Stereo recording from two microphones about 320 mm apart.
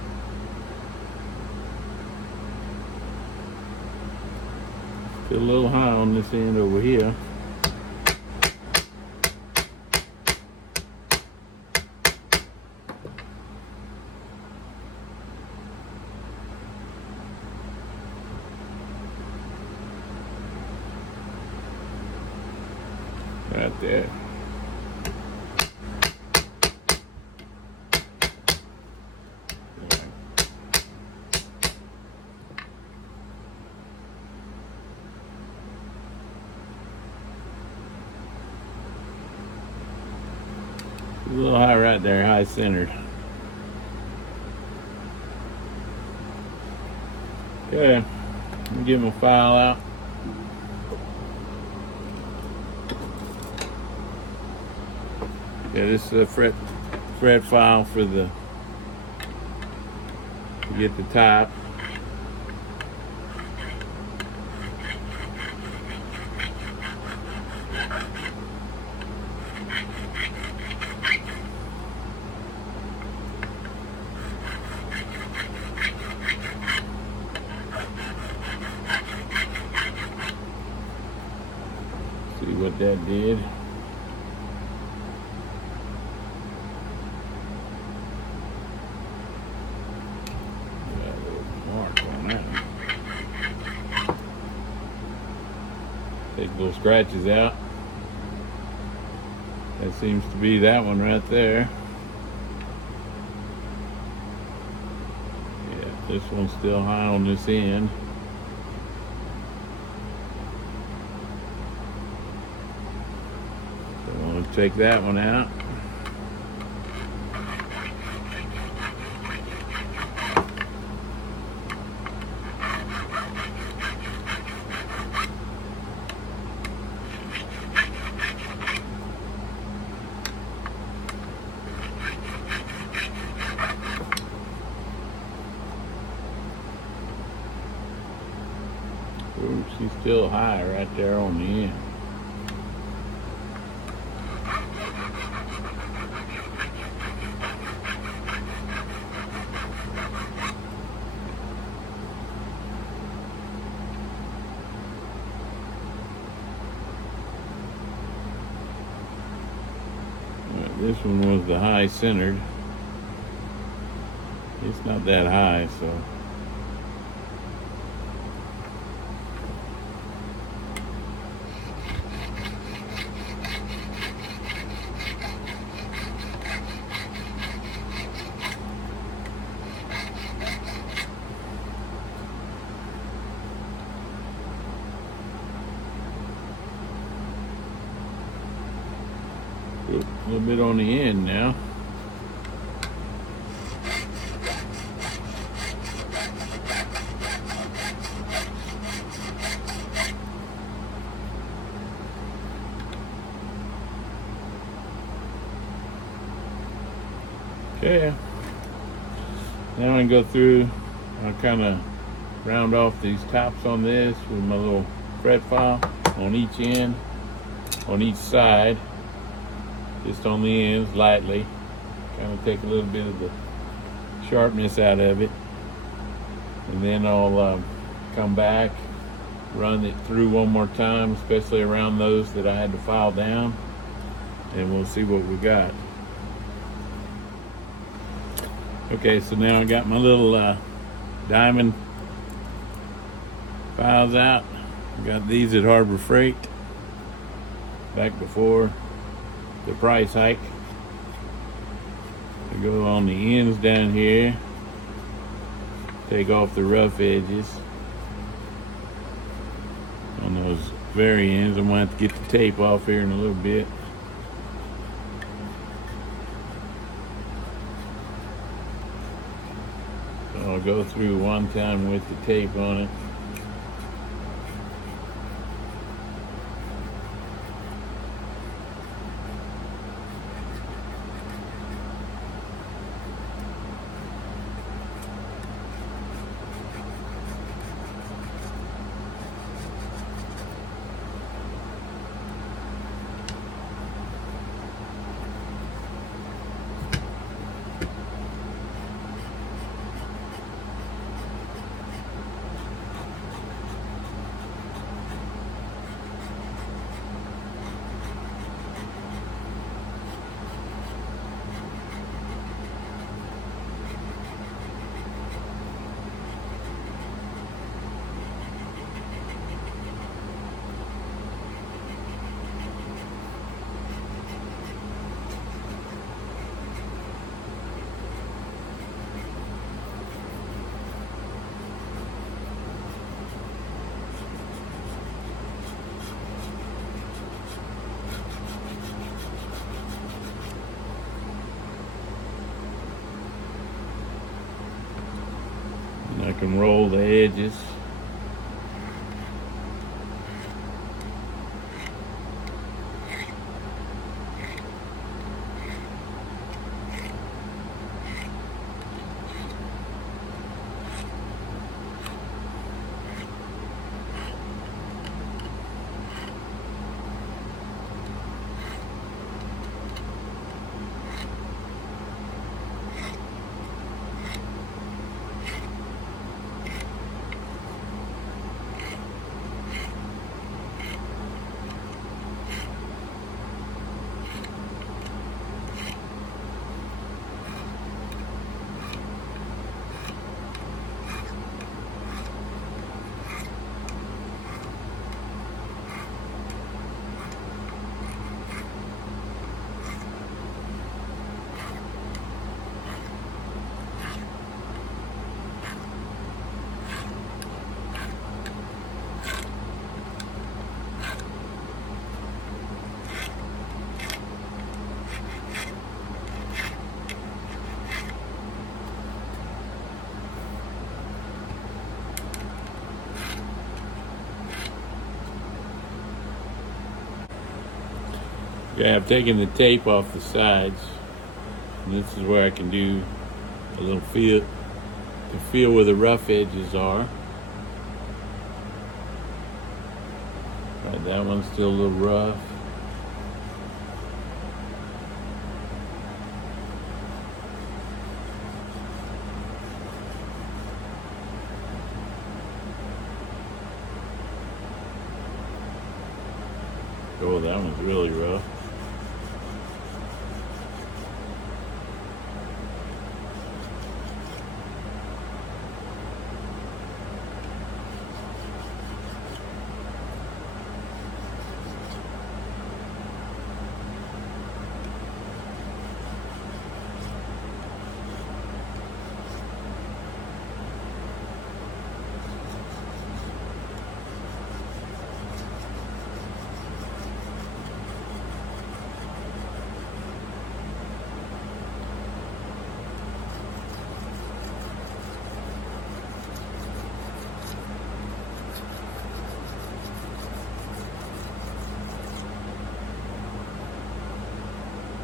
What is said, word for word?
Feel a little high on this end over here. Right there. A little high right there, high centered. Okay, let me get my file out. Yeah, this is a fret fret file for the to get the type. See what that did. Take little scratches out. That seems to be that one right there. Yeah, this one's still high on this end. So I want to take that one out. Ooh, she's still high right there on the end. Right, this one was the high centered. It's not that high, so. A little bit on the end now. Okay. Now I can go through, I'll kind of round off these tops on this with my little fret file on each end, on each side. Just on the ends, lightly. Kind of take a little bit of the sharpness out of it. And then I'll um, come back, run it through one more time, especially around those that I had to file down. And we'll see what we got. Okay, so now I got my little uh, diamond files out. I got these at Harbor Freight back before the price hike. I go on the ends down here, take off the rough edges on those very ends. I'm gonna have to get the tape off here in a little bit. So I'll go through one time with the tape on it. I can roll the edges. Okay, I've taken the tape off the sides, and this is where I can do a little feel to feel where the rough edges are. Right, that one's still a little rough. Oh, that one's really rough.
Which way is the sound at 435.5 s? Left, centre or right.
Right.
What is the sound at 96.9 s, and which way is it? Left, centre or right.
Speech, right.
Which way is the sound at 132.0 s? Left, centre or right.
Centre.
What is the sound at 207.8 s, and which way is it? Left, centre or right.
Speech, right.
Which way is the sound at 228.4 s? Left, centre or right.
Centre.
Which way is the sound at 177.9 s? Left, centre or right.
Centre.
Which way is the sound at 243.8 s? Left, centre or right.
Right.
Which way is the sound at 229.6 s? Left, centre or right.
Right.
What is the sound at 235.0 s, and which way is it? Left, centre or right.
Speech, right.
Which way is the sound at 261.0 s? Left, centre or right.
Right.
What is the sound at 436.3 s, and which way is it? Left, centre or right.
Speech, centre.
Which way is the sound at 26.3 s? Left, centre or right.
Centre.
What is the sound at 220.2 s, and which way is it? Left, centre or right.
Speech, right.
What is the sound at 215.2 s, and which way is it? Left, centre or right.
Speech, right.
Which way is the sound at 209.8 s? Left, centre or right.
Right.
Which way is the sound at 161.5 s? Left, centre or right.
Right.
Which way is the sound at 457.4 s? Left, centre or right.
Centre.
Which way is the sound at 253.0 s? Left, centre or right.
Right.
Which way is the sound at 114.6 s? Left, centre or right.
Right.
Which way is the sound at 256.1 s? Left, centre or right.
Right.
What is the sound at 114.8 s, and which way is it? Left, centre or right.
Speech, right.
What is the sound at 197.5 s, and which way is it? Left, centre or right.
Sawing, centre.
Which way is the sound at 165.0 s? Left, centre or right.
Right.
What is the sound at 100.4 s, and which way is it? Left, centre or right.
Speech, right.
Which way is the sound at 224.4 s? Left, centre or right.
Right.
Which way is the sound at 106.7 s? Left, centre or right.
Right.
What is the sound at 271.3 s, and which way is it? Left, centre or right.
Speech, right.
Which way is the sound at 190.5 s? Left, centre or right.
Right.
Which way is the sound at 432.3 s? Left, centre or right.
Right.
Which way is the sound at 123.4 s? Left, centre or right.
Centre.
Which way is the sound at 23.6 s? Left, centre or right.
Right.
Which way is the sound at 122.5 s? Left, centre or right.
Centre.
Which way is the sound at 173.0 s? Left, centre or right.
Centre.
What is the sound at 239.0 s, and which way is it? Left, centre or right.
Speech, right.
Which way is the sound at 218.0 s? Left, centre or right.
Centre.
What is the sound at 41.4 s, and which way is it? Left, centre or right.
Speech, right.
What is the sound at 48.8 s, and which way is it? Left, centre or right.
Speech, right.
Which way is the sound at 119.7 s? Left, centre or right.
Centre.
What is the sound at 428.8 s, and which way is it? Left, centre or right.
Speech, right.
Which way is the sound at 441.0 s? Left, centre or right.
Centre.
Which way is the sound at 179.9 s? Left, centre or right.
Centre.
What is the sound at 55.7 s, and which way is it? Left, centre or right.
Speech, right.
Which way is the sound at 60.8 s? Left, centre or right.
Right.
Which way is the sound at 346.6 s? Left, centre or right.
Right.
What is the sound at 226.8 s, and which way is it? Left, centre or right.
Speech, right.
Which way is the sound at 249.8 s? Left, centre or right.
Right.